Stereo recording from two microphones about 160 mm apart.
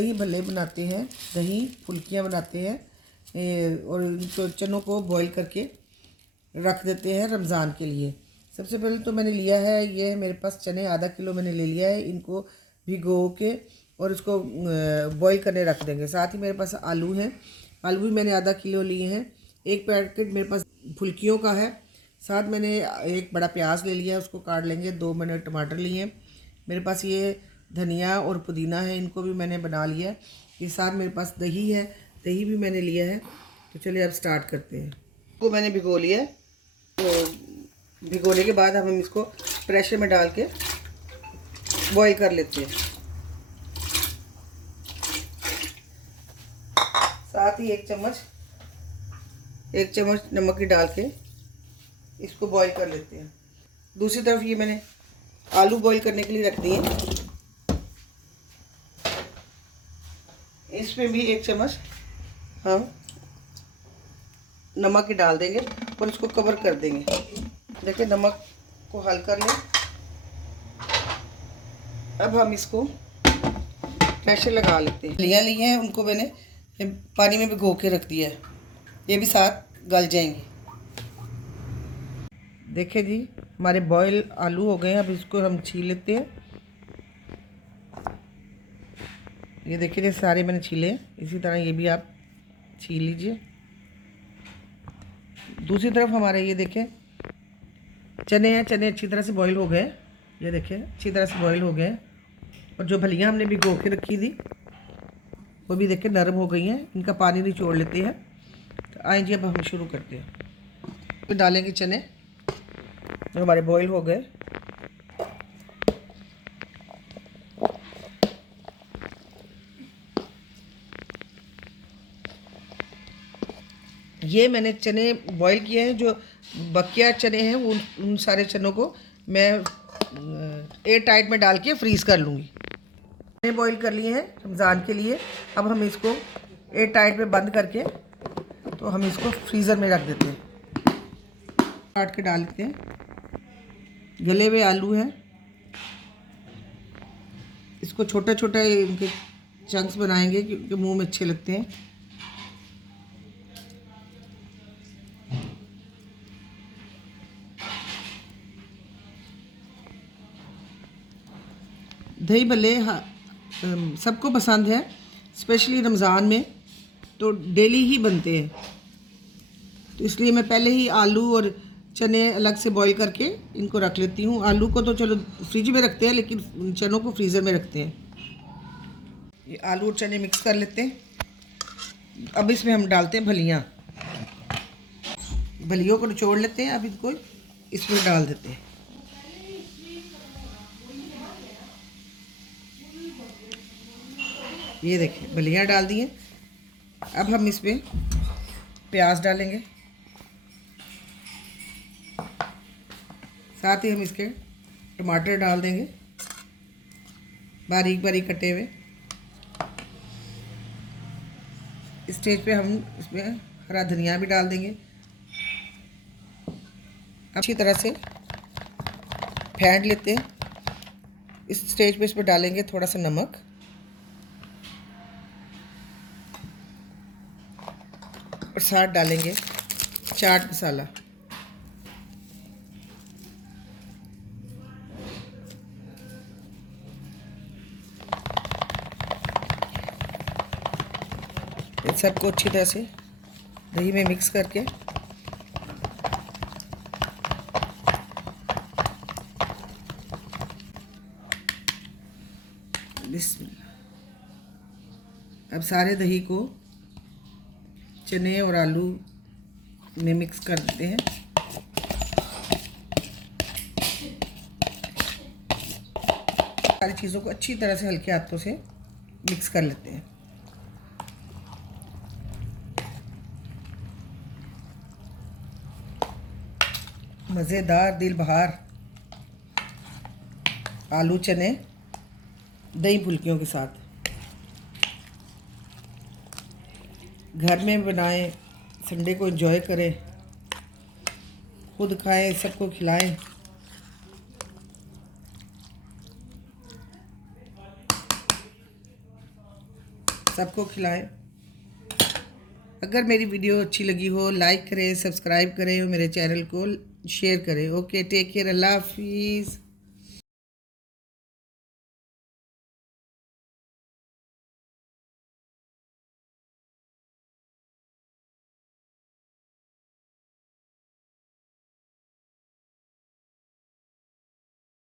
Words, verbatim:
दही भल्ले बनाते हैं, दही फुल्कियाँ बनाते हैं और इनको चनों को बॉईल करके रख देते हैं रमज़ान के लिए। सबसे पहले तो मैंने लिया है, ये मेरे पास चने आधा किलो मैंने ले लिया है। इनको भिगो के और इसको बॉईल करने रख देंगे। साथ ही मेरे पास आलू हैं, आलू भी मैंने आधा किलो लिए हैं। एक पैकेट मेरे पास फुल्कियों का है। साथ मैंने एक बड़ा प्याज ले लिया है, उसको काट लेंगे। दो मैंने टमाटर लिए हैं। मेरे पास ये धनिया और पुदीना है, इनको भी मैंने बना लिया है। ये साथ मेरे पास दही है, दही भी मैंने लिया है। तो चलिए अब स्टार्ट करते हैं। इसको मैंने भिगो लिया है, तो भिगोने के बाद हम इसको प्रेशर में डाल के बॉईल कर लेते हैं। साथ ही एक चम्मच एक चम्मच नमक की डाल के इसको बॉईल कर लेते हैं। दूसरी तरफ ये मैंने आलू बॉईल करने के लिए रख दिए। इसमें भी एक चम्मच हम नमक की डाल देंगे और इसको कवर कर देंगे। देखिए नमक को हल कर लें। अब हम इसको प्रेशर लगा लेते हैं। लिया लिए हैं, उनको मैंने पानी में भिगो के रख दिया है, ये भी साथ गल जाएंगे। देखिए जी हमारे बॉयल आलू हो गए हैं। अब इसको हम छील लेते हैं। ये देखिए जैसे सारे मैंने छीले, इसी तरह ये भी आप छील लीजिए। दूसरी तरफ हमारे ये देखें चने हैं, चने अच्छी तरह से बॉईल हो गए। ये देखें अच्छी तरह से बॉईल हो गए। और जो भलियाँ हमने भिगो के रखी थी वो भी देखें नरम हो गई हैं। इनका पानी निचोड़ लेते हैं। तो आइए जी अब हम शुरू करते हैं। तो डालेंगे चने जो हमारे बॉईल हो गए। ये मैंने चने बॉईल किए हैं। जो बकिया चने हैं वो उन सारे चनों को मैं एयर टाइट में डाल के फ्रीज़ कर लूँगी। चने बॉईल कर लिए हैं रमज़ान के लिए। अब हम इसको एयर टाइट में बंद करके तो हम इसको फ्रीज़र में रख देते हैं। काट के डाल देते हैं। गले हुए आलू हैं, इसको छोटा छोटा इनके चंक्स बनाएंगे क्योंकि मुंह में अच्छे लगते हैं। दही भल्ले सबको पसंद है, स्पेशली रमज़ान में तो डेली ही बनते हैं। तो इसलिए मैं पहले ही आलू और चने अलग से बॉईल करके इनको रख लेती हूँ। आलू को तो चलो फ्रिज में रखते हैं, लेकिन चनों को फ्रीज़र में रखते हैं। ये आलू और चने मिक्स कर लेते हैं। अब इसमें हम डालते हैं फलियाँ। फलियों को निचोड़ लेते हैं। अब इनको इसमें डाल देते हैं। ये देखिए फलियाँ डाल दी हैं। अब हम इसमें प्याज डालेंगे, साथ ही हम इसके टमाटर डाल देंगे बारीक बारीक कटे हुए। इस स्टेज पे हम इसमें हरा धनिया भी डाल देंगे। अच्छी तरह से फेंट लेते हैं। इस स्टेज पे इसमें डालेंगे थोड़ा सा नमक, और साथ डालेंगे चाट मसाला। इन सबको अच्छी तरह से दही में मिक्स करके बिस्मिल्लाह। अब सारे दही को चने और आलू में मिक्स कर देते हैं। सारी चीज़ों को अच्छी तरह से हल्के हाथों से मिक्स कर लेते हैं। मज़ेदार दिल बहार आलू चने दही फुल्कियों के साथ घर में बनाएं, संडे को एंजॉय करें, खुद खाएं, सबको खिलाएं। सबको खिलाएं। अगर मेरी वीडियो अच्छी लगी हो लाइक करें, सब्सक्राइब करें और मेरे चैनल को शेयर करें। ओके, टेक केयर, अल्लाह हाफिज़।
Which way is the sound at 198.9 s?
90° left.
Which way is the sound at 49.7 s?
70° right (ahead or behind).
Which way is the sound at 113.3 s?
45° left (ahead or behind).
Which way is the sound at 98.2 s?
45° left (ahead or behind).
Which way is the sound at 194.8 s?
85° left.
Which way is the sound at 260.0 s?
90° left.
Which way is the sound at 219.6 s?
75° left (ahead or behind).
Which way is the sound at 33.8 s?
65° right (ahead or behind).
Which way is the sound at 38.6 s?
65° right (ahead or behind).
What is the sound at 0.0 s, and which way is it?
Speech, 25° right (ahead or behind).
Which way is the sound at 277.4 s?
90° left.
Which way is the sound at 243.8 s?
90° left.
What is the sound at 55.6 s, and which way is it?
A man's voice, 45° right (ahead or behind).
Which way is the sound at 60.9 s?
45° right (ahead or behind).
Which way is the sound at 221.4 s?
70° left (ahead or behind).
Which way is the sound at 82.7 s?
35° left (ahead or behind).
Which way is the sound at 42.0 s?
65° right (ahead or behind).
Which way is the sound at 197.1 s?
75° left (ahead or behind).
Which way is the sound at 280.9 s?
80° left.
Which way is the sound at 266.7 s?
90° left.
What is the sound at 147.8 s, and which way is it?
Speech, 25° left (ahead or behind).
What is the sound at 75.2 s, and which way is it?
Speech, 65° left (ahead or behind).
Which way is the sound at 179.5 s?
90° left.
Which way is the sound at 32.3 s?
65° right (ahead or behind).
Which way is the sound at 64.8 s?
40° right (ahead or behind).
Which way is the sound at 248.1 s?
30° left (ahead or behind).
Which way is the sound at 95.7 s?
35° left (ahead or behind).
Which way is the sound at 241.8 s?
90° left.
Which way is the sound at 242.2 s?
75° left (ahead or behind).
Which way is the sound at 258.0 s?
90° left.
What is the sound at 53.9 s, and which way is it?
Speech, 70° right (ahead or behind).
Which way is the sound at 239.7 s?
45° left (ahead or behind).